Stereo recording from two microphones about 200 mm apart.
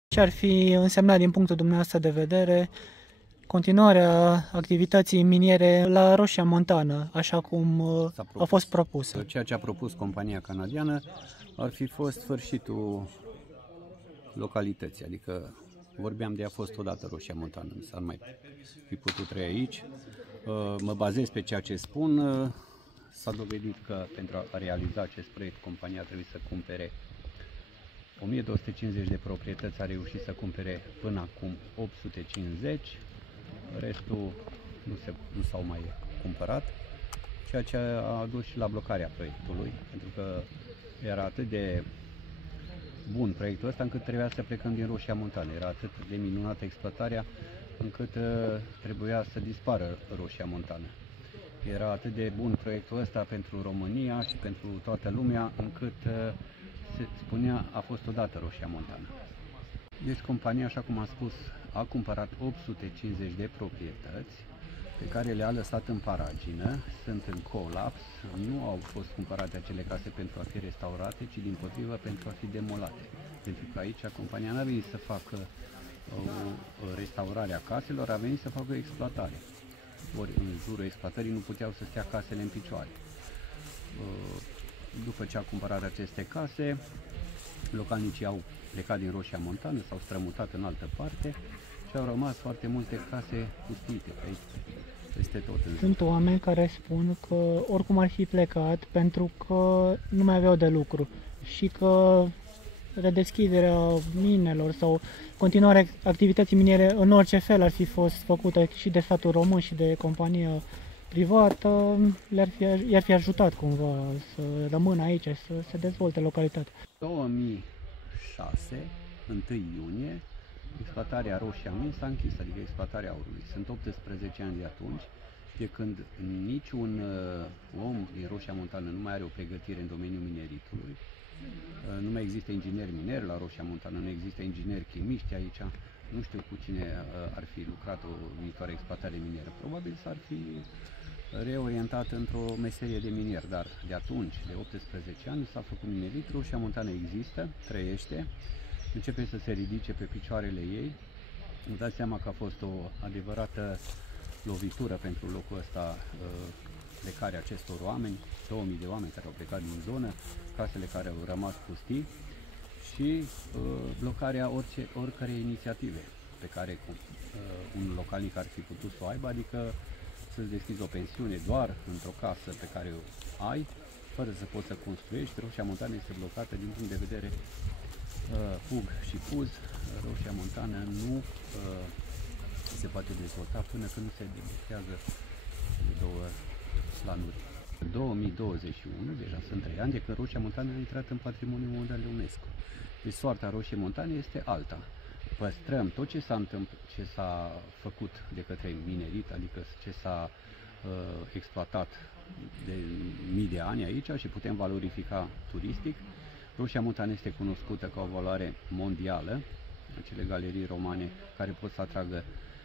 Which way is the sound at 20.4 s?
5° right (ahead or behind).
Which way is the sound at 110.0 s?
40° left (ahead or behind).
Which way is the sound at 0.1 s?
15° right (ahead or behind).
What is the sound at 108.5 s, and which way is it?
Speech, 15° left (ahead or behind).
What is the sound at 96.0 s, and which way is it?
Speech, 30° left (ahead or behind).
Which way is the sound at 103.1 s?
20° left (ahead or behind).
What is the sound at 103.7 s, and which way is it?
Speech, 40° left (ahead or behind).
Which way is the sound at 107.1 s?
20° left (ahead or behind).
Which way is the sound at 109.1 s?
35° left (ahead or behind).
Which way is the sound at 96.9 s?
45° left (ahead or behind).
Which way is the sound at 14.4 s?
5° right (ahead or behind).